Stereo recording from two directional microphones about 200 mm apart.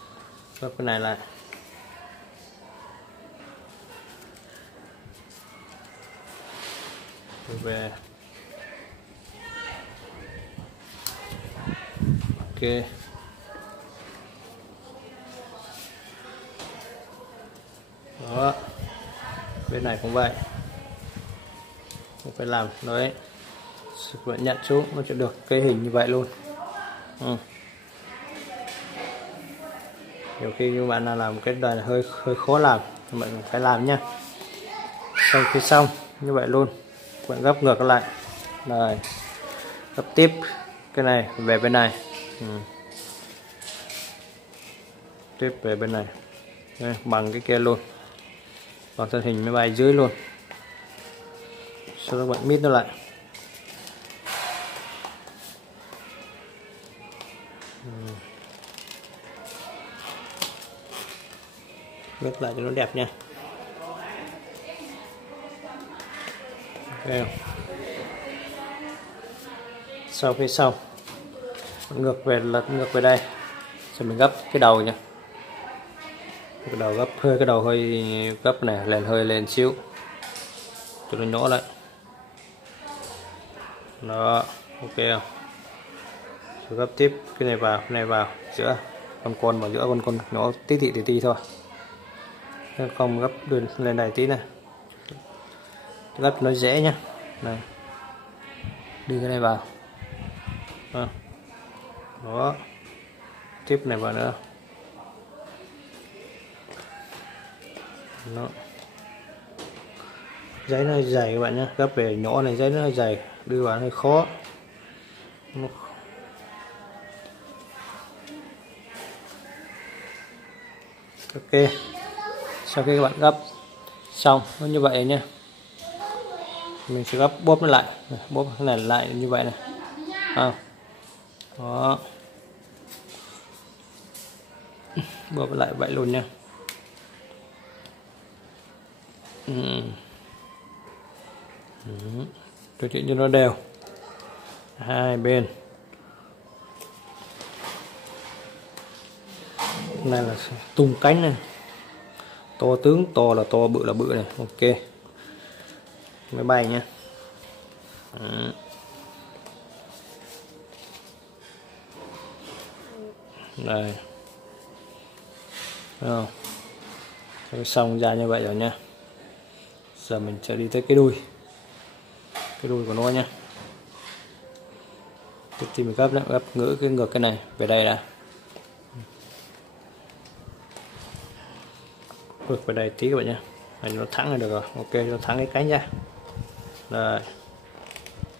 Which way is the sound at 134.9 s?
25° left (ahead or behind).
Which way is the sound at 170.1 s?
30° left (ahead or behind).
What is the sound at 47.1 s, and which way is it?
Speech, 20° left (ahead or behind).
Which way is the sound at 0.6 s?
20° left (ahead or behind).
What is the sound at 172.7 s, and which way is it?
Speech, 25° left (ahead or behind).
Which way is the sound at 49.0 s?
20° left (ahead or behind).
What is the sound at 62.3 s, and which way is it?
Speech, 30° left (ahead or behind).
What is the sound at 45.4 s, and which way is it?
Speech, 20° left (ahead or behind).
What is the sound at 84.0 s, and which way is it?
Speech, 20° left (ahead or behind).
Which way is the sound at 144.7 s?
25° left (ahead or behind).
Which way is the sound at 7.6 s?
20° left (ahead or behind).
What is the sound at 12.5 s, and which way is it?
Speech, 25° left (ahead or behind).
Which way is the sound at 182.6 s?
25° left (ahead or behind).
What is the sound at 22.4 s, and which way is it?
Speech, 20° left (ahead or behind).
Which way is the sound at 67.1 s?
20° left (ahead or behind).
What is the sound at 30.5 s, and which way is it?
Speech, 20° left (ahead or behind).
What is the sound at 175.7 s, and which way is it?
Speech, 25° left (ahead or behind).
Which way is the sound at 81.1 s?
25° left (ahead or behind).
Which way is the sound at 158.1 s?
20° left (ahead or behind).